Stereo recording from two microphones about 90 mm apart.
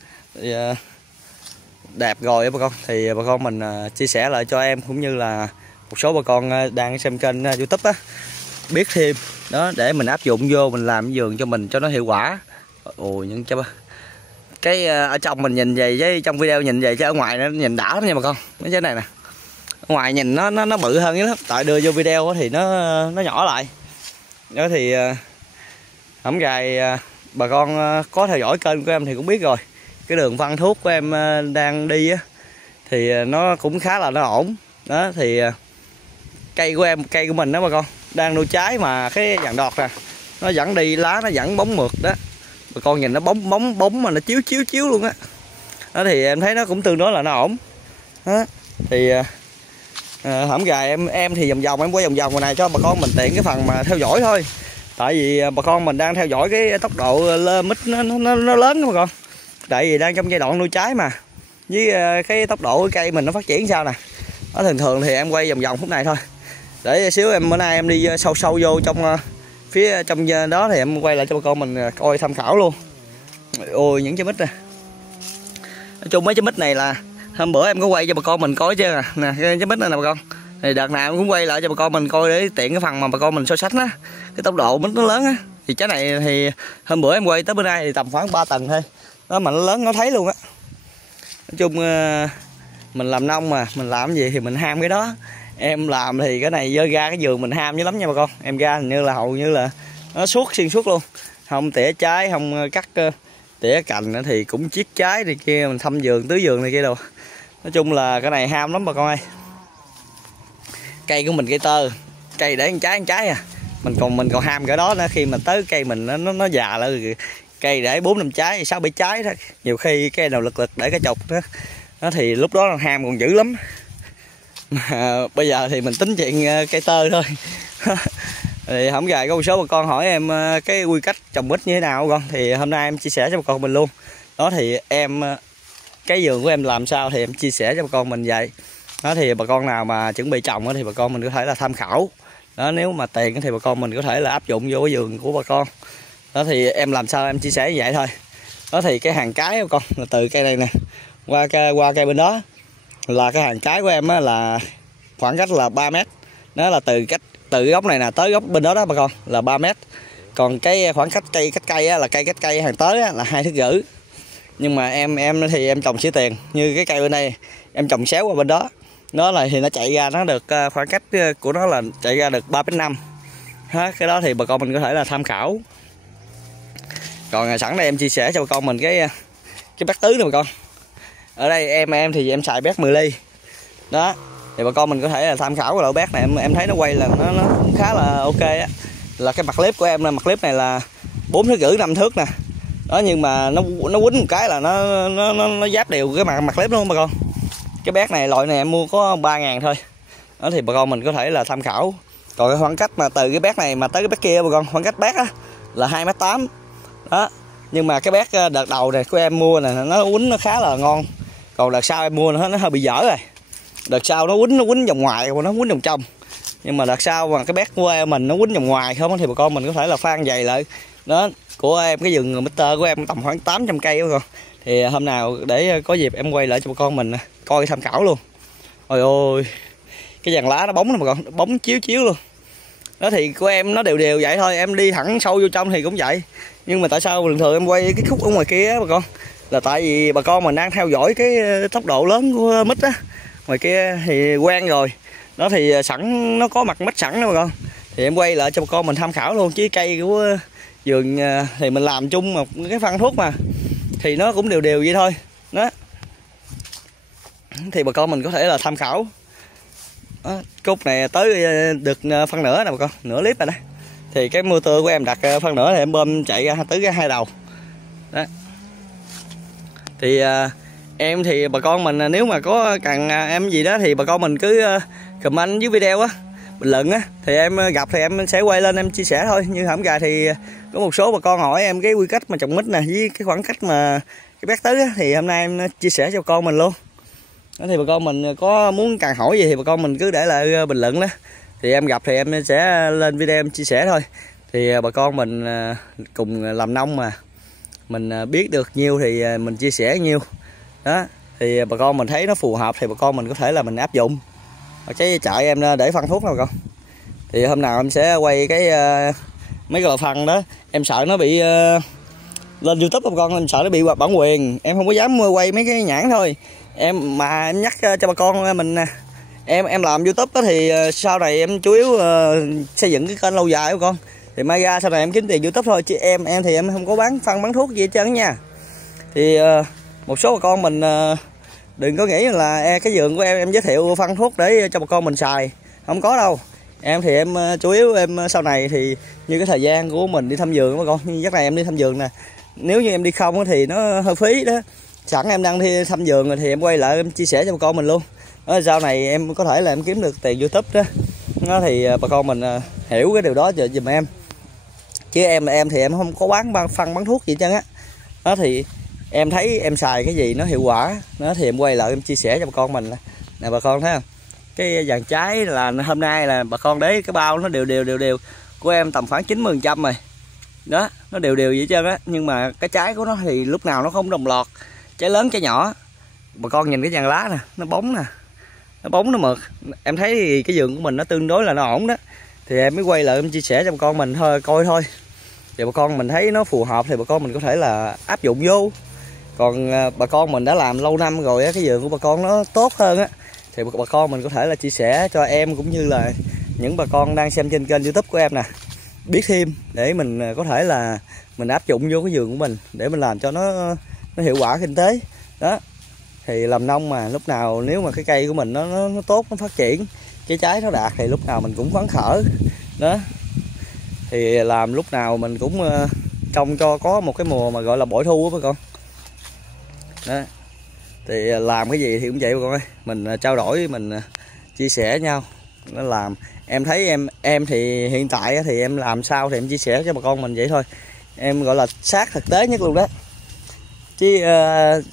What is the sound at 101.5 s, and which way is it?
Speech, 35° left (ahead or behind).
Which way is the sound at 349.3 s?
45° left (ahead or behind).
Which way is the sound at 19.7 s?
20° left (ahead or behind).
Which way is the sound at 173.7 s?
50° left (ahead or behind).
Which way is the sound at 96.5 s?
20° left (ahead or behind).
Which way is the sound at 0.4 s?
60° left (ahead or behind).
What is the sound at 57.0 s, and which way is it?
Speech, 35° left (ahead or behind).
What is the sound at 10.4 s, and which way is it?
Speech, 45° left (ahead or behind).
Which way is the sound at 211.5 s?
35° left (ahead or behind).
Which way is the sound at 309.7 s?
60° left (ahead or behind).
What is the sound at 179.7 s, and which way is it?
Speech, 55° left (ahead or behind).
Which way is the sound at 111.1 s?
65° left (ahead or behind).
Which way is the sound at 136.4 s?
60° left (ahead or behind).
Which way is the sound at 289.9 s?
35° left (ahead or behind).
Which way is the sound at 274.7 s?
15° left (ahead or behind).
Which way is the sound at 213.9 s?
60° left (ahead or behind).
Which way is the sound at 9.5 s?
15° right (ahead or behind).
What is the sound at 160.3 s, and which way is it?
Speech, 70° left (ahead or behind).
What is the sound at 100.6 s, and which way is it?
Speech, 25° left (ahead or behind).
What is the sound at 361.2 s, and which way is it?
Speech, 55° left (ahead or behind).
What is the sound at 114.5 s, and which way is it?
Speech, 40° left (ahead or behind).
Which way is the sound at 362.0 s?
20° left (ahead or behind).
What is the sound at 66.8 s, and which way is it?
Speech, 40° left (ahead or behind).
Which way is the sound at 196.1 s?
40° left (ahead or behind).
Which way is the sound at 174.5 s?
35° left (ahead or behind).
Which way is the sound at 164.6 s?
55° left (ahead or behind).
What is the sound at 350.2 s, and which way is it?
A man's voice, 15° left (ahead or behind).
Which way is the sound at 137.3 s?
25° left (ahead or behind).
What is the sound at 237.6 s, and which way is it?
Speech, 35° left (ahead or behind).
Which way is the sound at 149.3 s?
60° left (ahead or behind).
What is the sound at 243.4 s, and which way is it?
Speech, 25° left (ahead or behind).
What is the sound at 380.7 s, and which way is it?
Speech, 10° left (ahead or behind).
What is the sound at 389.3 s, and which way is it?
Speech, 20° left (ahead or behind).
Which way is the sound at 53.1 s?
20° left (ahead or behind).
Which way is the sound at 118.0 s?
35° left (ahead or behind).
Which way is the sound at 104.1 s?
25° left (ahead or behind).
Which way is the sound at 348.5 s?
15° left (ahead or behind).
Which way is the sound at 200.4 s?
40° left (ahead or behind).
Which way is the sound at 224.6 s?
70° left (ahead or behind).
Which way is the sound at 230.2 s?
90° left.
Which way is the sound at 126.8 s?
65° left (ahead or behind).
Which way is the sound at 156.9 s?
90° left.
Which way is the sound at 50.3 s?
50° left (ahead or behind).